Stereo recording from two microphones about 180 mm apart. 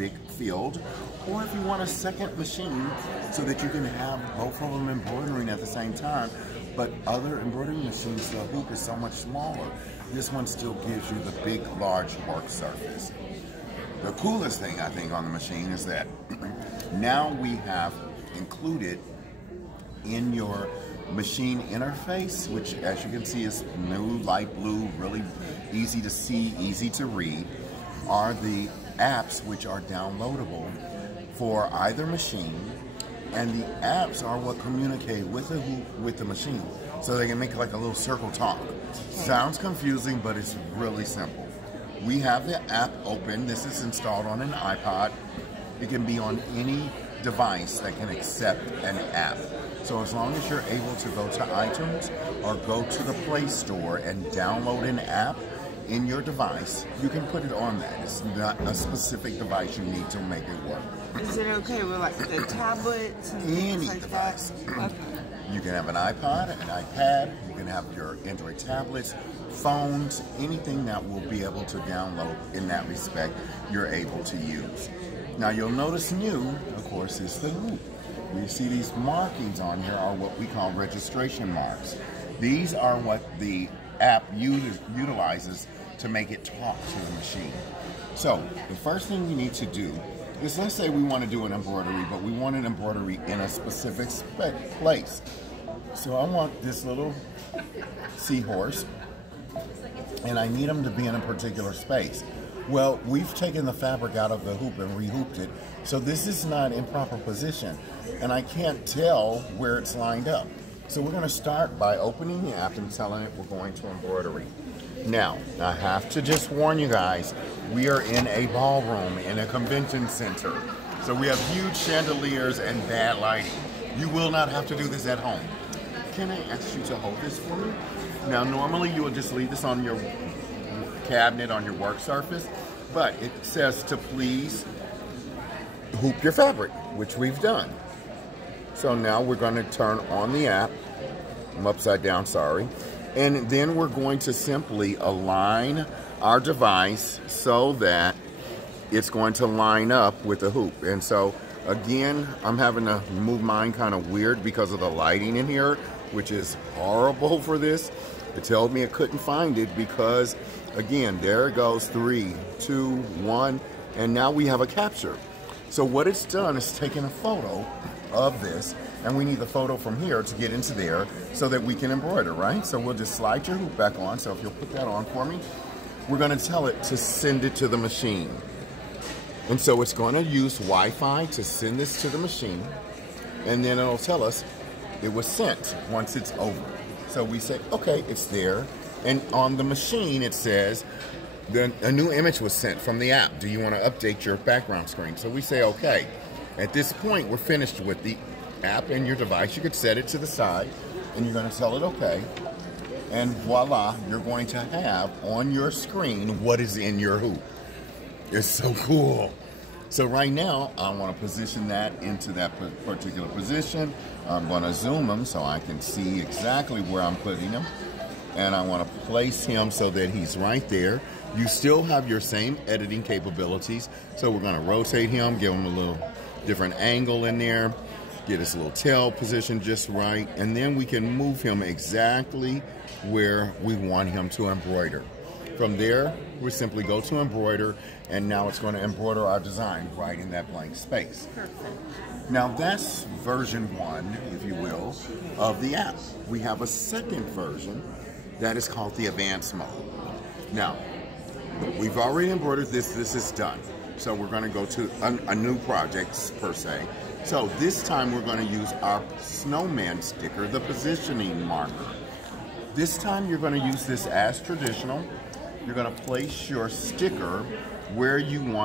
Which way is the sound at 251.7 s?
20° right (ahead or behind).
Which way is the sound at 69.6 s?
10° left (ahead or behind).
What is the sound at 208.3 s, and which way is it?
Speech, 70° left (ahead or behind).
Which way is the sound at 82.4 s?
50° left (ahead or behind).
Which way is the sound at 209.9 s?
45° left (ahead or behind).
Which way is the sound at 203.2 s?
25° left (ahead or behind).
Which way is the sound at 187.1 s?
25° left (ahead or behind).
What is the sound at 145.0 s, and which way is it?
Speech, 10° right (ahead or behind).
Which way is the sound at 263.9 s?
5° left (ahead or behind).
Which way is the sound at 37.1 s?
10° left (ahead or behind).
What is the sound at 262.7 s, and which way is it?
Speech, 20° right (ahead or behind).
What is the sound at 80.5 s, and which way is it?
Speech, 45° left (ahead or behind).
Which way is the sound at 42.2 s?
5° left (ahead or behind).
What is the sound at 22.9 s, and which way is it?
Speech, 5° left (ahead or behind).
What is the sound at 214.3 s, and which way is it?
Speech, 20° left (ahead or behind).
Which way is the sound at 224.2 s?
55° left (ahead or behind).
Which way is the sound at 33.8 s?
10° left (ahead or behind).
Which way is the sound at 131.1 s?
5° right (ahead or behind).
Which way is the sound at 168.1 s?
10° left (ahead or behind).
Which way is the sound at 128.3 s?
10° right (ahead or behind).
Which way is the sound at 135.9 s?
15° left (ahead or behind).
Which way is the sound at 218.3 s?
25° left (ahead or behind).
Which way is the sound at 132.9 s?
10° right (ahead or behind).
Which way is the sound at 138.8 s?
10° left (ahead or behind).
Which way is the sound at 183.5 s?
35° left (ahead or behind).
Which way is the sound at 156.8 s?
20° right (ahead or behind).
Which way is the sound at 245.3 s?
15° right (ahead or behind).